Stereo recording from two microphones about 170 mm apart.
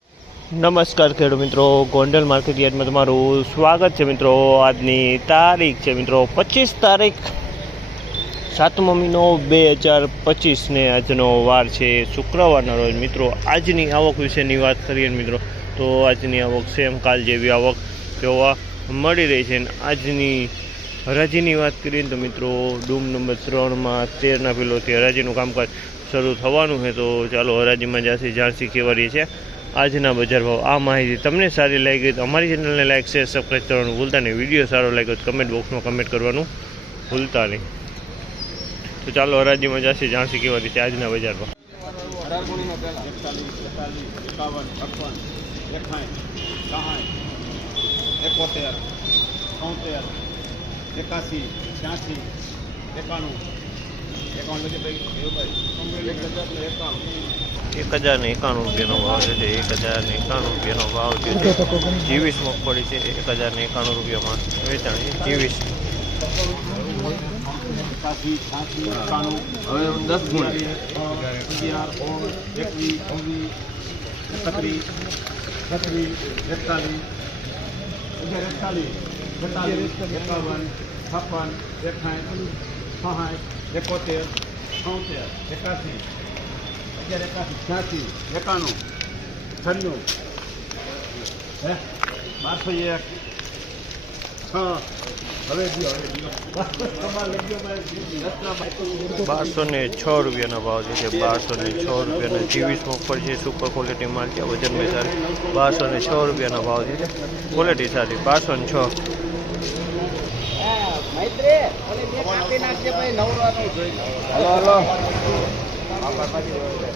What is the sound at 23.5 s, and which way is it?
Speech, 20° left (ahead or behind).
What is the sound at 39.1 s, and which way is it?
Speech, centre (ahead or behind).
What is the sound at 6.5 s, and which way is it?
Speech, 15° left (ahead or behind).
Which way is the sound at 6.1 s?
5° left (ahead or behind).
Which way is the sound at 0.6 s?
15° left (ahead or behind).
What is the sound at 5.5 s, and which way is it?
Speech, 15° right (ahead or behind).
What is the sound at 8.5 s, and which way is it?
Speech, 20° left (ahead or behind).